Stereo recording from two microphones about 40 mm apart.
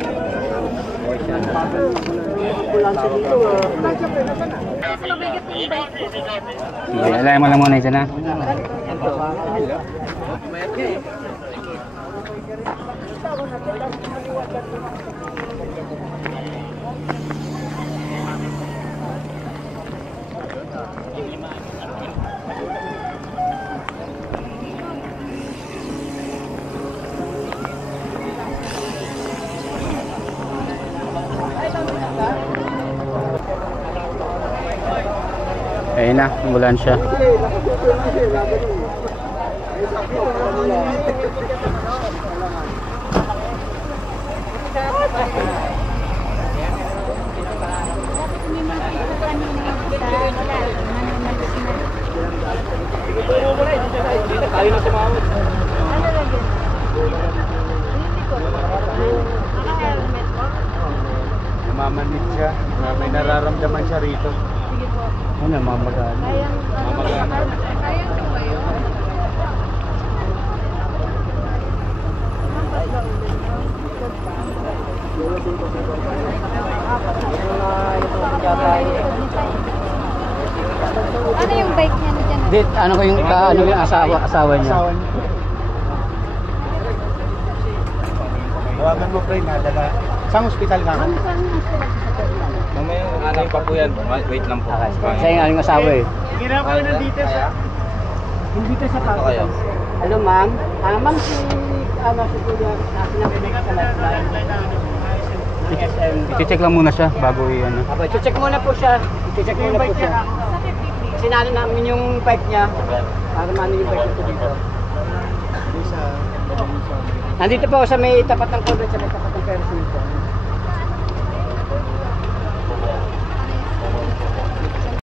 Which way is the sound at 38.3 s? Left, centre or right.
Right.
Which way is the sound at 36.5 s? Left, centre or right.
Left.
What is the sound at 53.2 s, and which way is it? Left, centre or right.
Vehicle, centre.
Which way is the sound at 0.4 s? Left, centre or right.
Centre.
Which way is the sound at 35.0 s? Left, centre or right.
Right.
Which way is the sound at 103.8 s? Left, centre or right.
Right.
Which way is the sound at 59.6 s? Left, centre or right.
Right.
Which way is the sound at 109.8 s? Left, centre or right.
Right.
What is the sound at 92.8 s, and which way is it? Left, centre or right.
Speech, right.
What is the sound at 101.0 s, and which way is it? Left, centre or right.
Speech, right.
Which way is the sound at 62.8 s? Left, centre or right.
Right.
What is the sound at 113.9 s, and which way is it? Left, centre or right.
Speech, centre.